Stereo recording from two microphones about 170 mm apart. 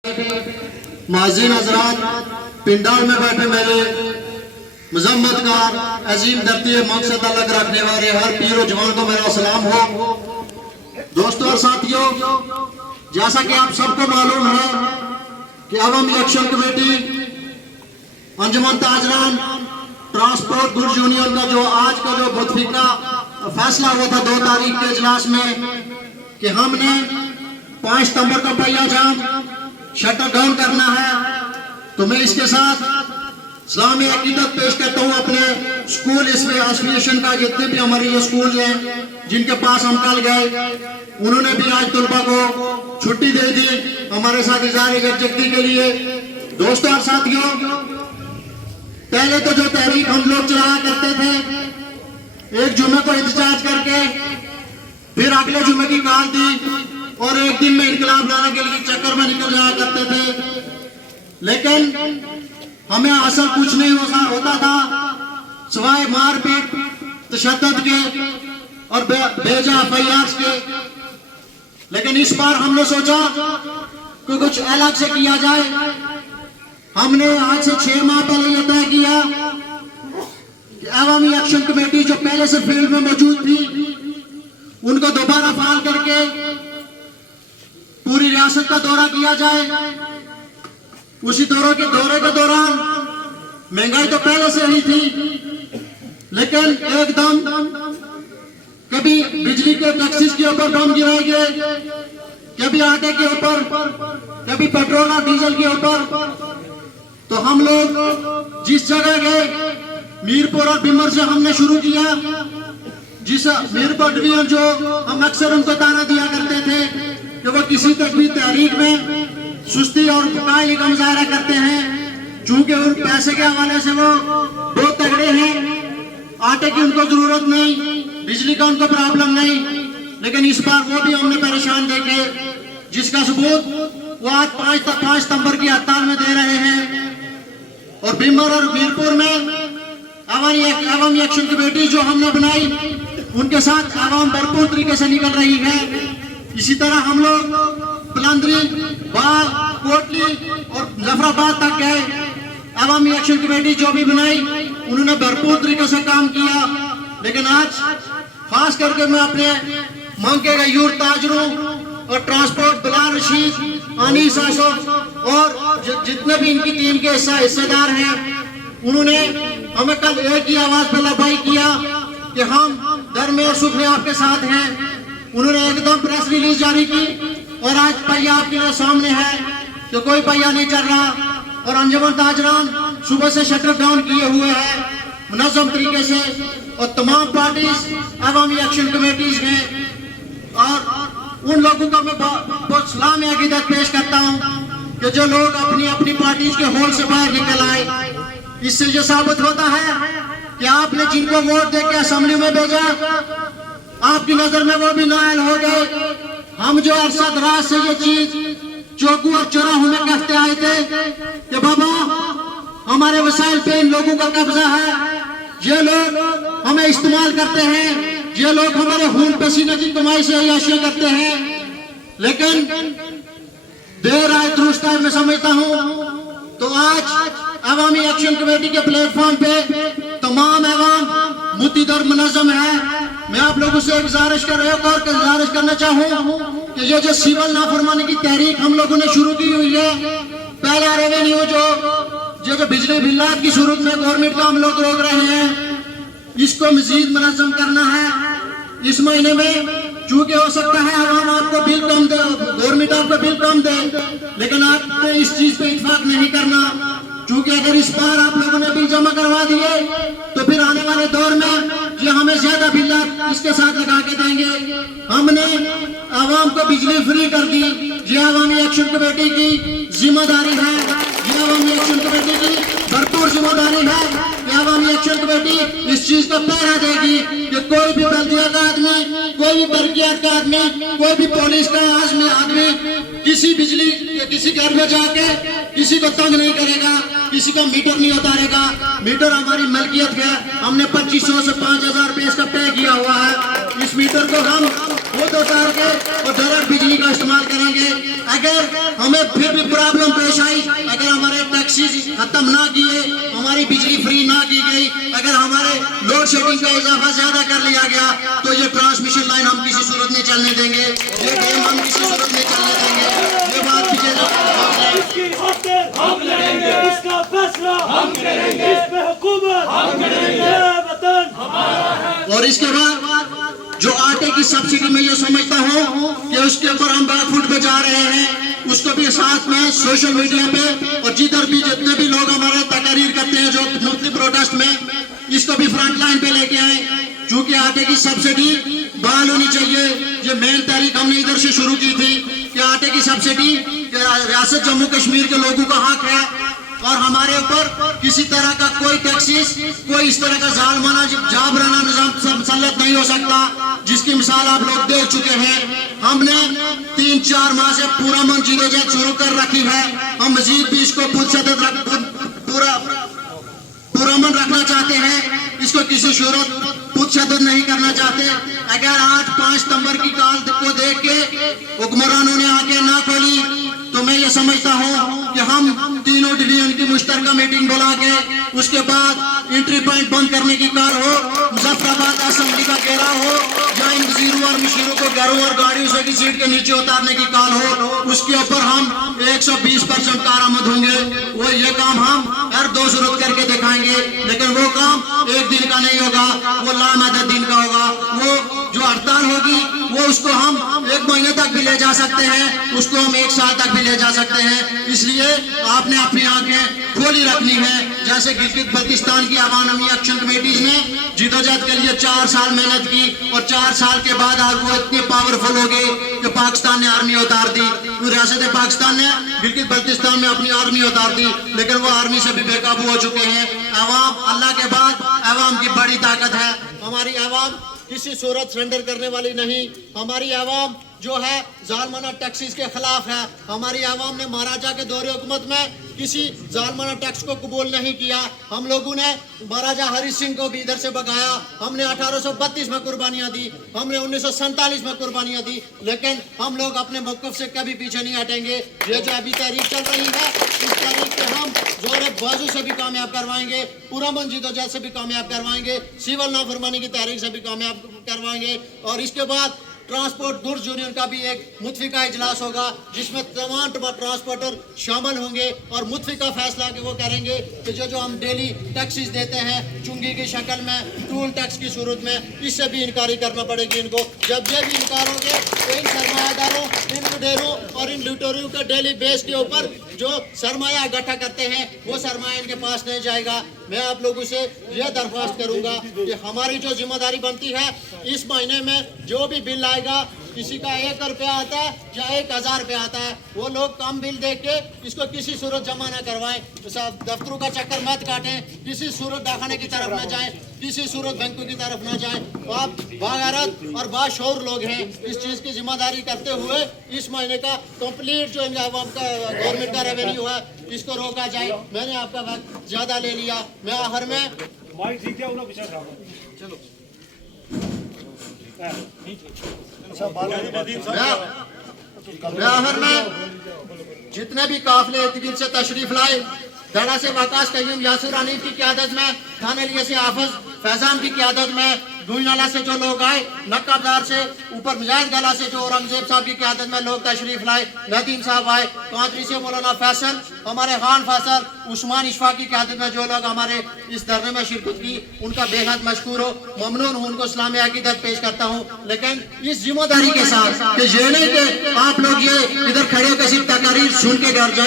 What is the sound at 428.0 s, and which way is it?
A man's voice, 10° right (ahead or behind).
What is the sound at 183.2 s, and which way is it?
A man's voice, 10° right (ahead or behind).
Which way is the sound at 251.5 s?
10° right (ahead or behind).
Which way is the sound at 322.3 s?
5° left (ahead or behind).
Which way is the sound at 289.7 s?
Centre (ahead or behind).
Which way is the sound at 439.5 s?
5° right (ahead or behind).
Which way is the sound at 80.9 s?
15° right (ahead or behind).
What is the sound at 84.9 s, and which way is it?
A man's voice, 10° right (ahead or behind).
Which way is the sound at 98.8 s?
10° right (ahead or behind).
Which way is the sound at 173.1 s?
15° right (ahead or behind).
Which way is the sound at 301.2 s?
15° right (ahead or behind).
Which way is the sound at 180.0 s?
10° right (ahead or behind).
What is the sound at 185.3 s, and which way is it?
A man's voice, 10° right (ahead or behind).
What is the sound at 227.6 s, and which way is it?
A man's voice, centre (ahead or behind).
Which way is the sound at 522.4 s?
15° right (ahead or behind).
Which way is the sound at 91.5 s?
15° right (ahead or behind).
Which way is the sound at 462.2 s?
Centre (ahead or behind).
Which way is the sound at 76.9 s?
10° right (ahead or behind).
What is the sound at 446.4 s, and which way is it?
A man's voice, centre (ahead or behind).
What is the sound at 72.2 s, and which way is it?
A man's voice, 10° right (ahead or behind).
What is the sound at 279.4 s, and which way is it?
Speech, 35° left (ahead or behind).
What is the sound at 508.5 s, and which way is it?
A man's voice, centre (ahead or behind).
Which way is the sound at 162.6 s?
10° right (ahead or behind).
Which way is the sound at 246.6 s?
10° right (ahead or behind).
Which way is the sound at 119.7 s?
10° right (ahead or behind).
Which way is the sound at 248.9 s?
10° right (ahead or behind).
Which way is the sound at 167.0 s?
10° right (ahead or behind).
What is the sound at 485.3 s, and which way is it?
A man's voice, centre (ahead or behind).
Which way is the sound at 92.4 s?
10° right (ahead or behind).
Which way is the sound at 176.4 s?
15° right (ahead or behind).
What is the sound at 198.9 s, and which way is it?
A man's voice, 5° right (ahead or behind).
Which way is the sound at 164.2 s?
10° right (ahead or behind).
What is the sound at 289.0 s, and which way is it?
A man's voice, 15° left (ahead or behind).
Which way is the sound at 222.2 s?
5° right (ahead or behind).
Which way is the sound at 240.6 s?
Centre (ahead or behind).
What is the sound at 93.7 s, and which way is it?
A man's voice, 15° right (ahead or behind).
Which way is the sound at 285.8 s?
90° left.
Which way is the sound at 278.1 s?
20° left (ahead or behind).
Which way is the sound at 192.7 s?
10° right (ahead or behind).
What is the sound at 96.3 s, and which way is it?
A man's voice, 10° right (ahead or behind).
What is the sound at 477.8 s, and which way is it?
A man's voice, centre (ahead or behind).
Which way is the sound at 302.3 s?
15° right (ahead or behind).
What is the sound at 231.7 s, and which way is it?
A man's voice, centre (ahead or behind).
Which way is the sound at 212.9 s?
5° left (ahead or behind).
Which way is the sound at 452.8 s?
10° left (ahead or behind).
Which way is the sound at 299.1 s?
15° right (ahead or behind).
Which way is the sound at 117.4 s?
10° right (ahead or behind).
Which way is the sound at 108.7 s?
10° right (ahead or behind).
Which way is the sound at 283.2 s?
90° left.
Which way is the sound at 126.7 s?
10° right (ahead or behind).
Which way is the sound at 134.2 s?
10° right (ahead or behind).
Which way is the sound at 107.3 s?
20° right (ahead or behind).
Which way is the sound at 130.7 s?
10° right (ahead or behind).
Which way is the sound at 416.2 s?
20° right (ahead or behind).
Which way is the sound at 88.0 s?
10° right (ahead or behind).